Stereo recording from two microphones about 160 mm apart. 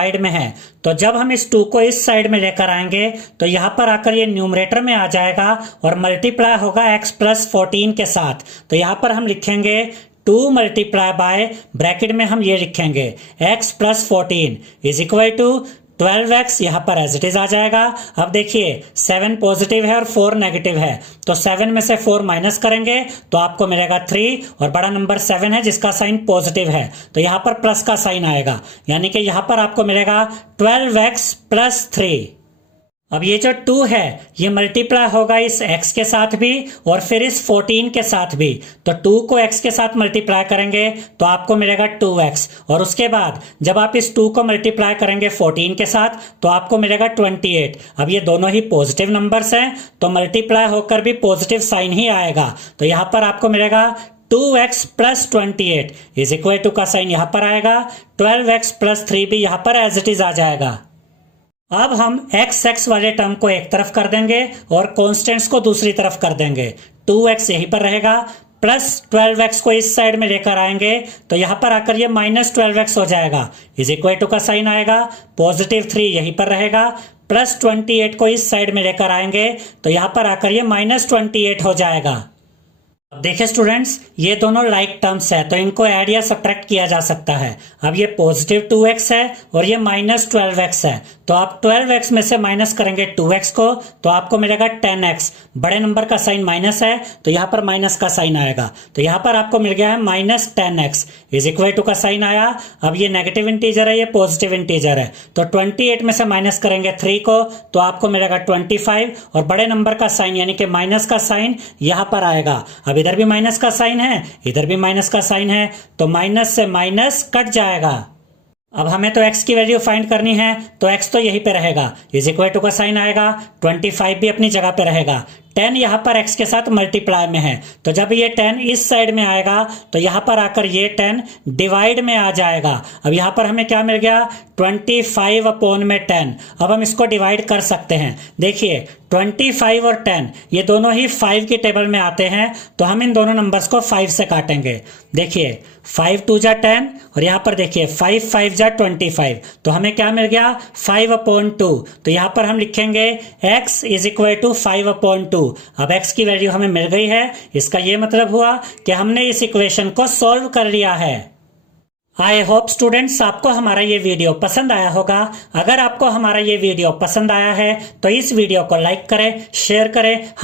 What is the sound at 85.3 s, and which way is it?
Speech, 50° right (ahead or behind).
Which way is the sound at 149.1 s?
50° right (ahead or behind).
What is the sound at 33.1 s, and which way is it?
Speech, 60° right (ahead or behind).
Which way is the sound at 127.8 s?
55° right (ahead or behind).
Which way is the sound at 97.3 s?
30° right (ahead or behind).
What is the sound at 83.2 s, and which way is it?
Speech, 55° right (ahead or behind).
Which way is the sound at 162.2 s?
55° right (ahead or behind).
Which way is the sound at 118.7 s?
55° right (ahead or behind).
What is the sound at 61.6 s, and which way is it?
Speech, 60° right (ahead or behind).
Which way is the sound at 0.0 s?
45° right (ahead or behind).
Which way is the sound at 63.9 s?
60° right (ahead or behind).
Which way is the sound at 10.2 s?
55° right (ahead or behind).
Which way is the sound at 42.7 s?
50° right (ahead or behind).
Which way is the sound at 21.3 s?
45° right (ahead or behind).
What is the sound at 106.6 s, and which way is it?
Speech, 45° right (ahead or behind).